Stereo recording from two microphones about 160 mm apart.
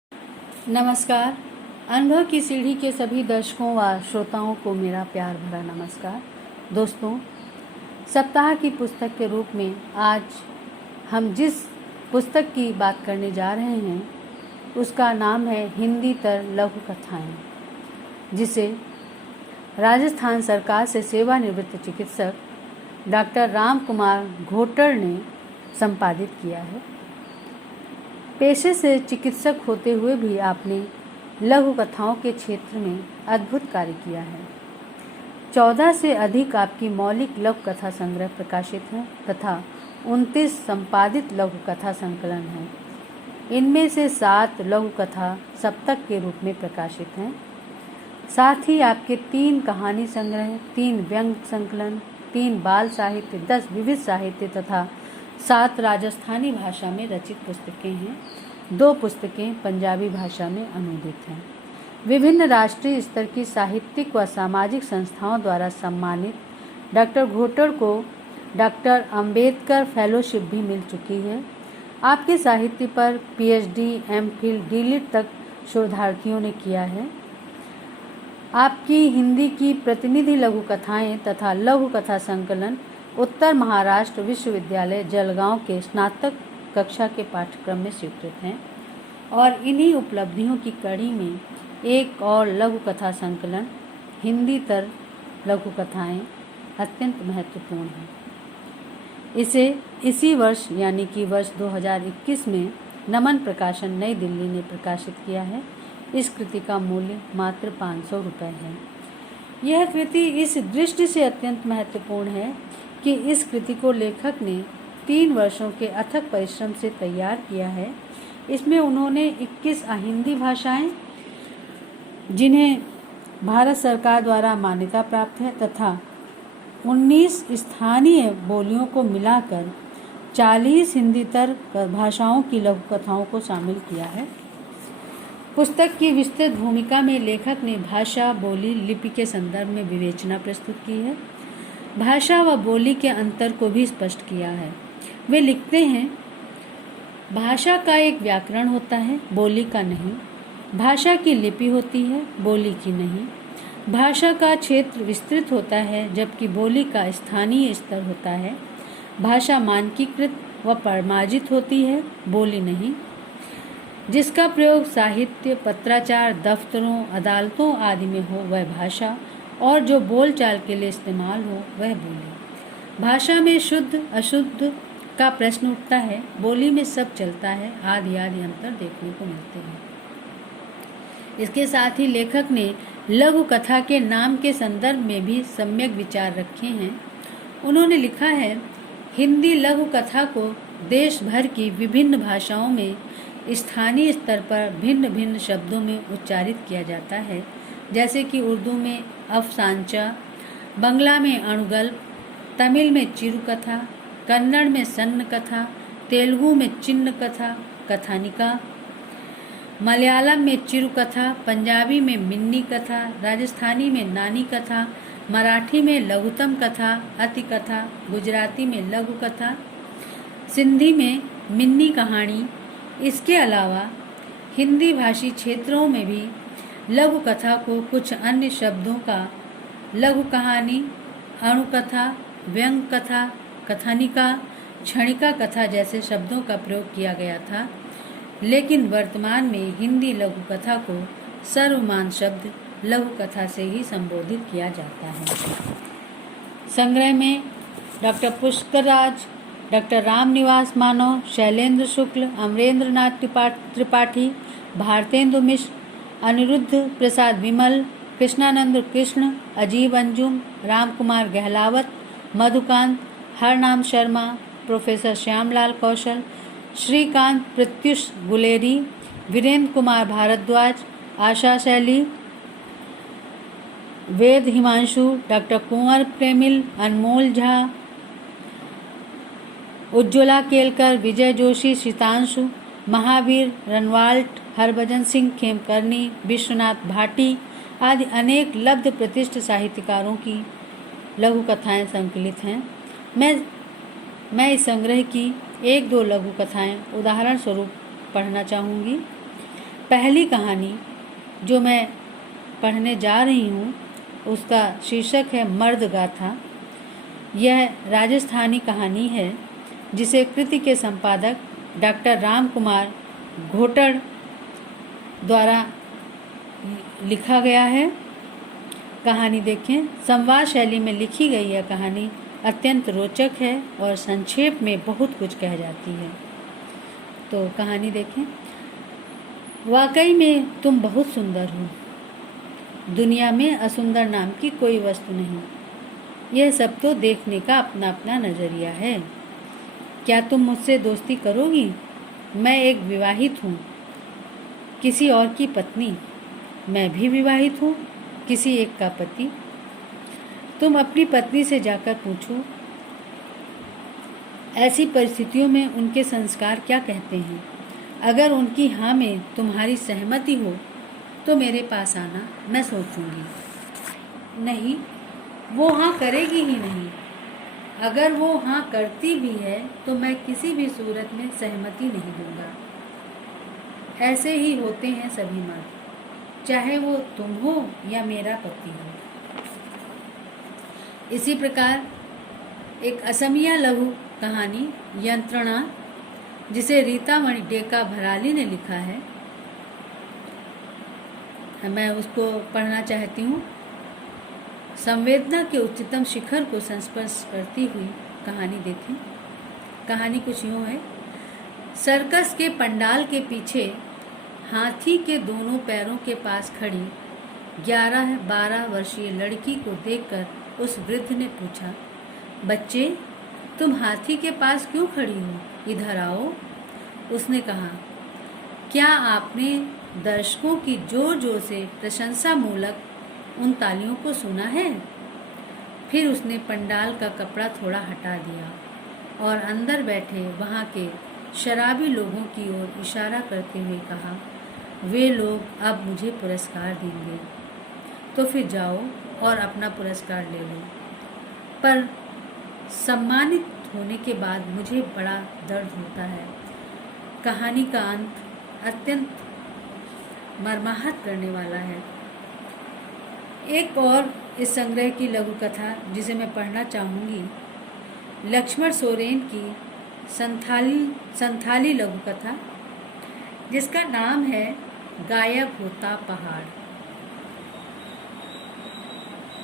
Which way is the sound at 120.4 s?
30° right (ahead or behind).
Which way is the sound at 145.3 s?
45° right (ahead or behind).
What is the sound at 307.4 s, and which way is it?
A woman's voice, 45° right (ahead or behind).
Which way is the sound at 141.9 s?
50° right (ahead or behind).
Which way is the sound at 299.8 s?
50° right (ahead or behind).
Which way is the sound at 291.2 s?
45° right (ahead or behind).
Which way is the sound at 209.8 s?
50° right (ahead or behind).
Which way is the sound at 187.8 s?
50° right (ahead or behind).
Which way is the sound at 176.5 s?
45° right (ahead or behind).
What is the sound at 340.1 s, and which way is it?
A woman's voice, 55° right (ahead or behind).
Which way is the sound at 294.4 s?
40° right (ahead or behind).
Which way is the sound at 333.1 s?
50° right (ahead or behind).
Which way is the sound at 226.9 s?
60° right (ahead or behind).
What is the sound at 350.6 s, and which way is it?
A woman's voice, 55° right (ahead or behind).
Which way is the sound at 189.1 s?
50° right (ahead or behind).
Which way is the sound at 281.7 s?
40° right (ahead or behind).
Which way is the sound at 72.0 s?
20° right (ahead or behind).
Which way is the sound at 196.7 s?
55° right (ahead or behind).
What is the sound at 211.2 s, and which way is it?
A woman's voice, 55° right (ahead or behind).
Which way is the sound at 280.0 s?
35° right (ahead or behind).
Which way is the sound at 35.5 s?
15° right (ahead or behind).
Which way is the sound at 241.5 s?
60° right (ahead or behind).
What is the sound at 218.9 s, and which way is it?
A woman's voice, 55° right (ahead or behind).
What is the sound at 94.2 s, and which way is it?
A woman's voice, 35° right (ahead or behind).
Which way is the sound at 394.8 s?
85° right.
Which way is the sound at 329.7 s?
50° right (ahead or behind).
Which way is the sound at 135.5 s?
50° right (ahead or behind).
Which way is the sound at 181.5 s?
45° right (ahead or behind).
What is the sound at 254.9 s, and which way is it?
A woman's voice, 40° right (ahead or behind).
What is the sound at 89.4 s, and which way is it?
A woman's voice, 50° right (ahead or behind).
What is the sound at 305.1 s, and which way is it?
A woman's voice, 45° right (ahead or behind).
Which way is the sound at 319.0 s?
45° right (ahead or behind).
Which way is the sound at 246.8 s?
45° right (ahead or behind).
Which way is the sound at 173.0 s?
50° right (ahead or behind).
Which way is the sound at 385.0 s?
90° right.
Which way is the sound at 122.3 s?
40° right (ahead or behind).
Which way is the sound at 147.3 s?
45° right (ahead or behind).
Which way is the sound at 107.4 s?
30° right (ahead or behind).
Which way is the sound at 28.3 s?
15° right (ahead or behind).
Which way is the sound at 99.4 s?
35° right (ahead or behind).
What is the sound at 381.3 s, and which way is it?
A woman's voice, 90° right.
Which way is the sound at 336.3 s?
50° right (ahead or behind).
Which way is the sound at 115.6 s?
25° right (ahead or behind).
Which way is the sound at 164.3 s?
40° right (ahead or behind).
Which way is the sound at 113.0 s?
35° right (ahead or behind).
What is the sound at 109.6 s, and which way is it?
A woman's voice, 45° right (ahead or behind).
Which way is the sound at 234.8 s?
55° right (ahead or behind).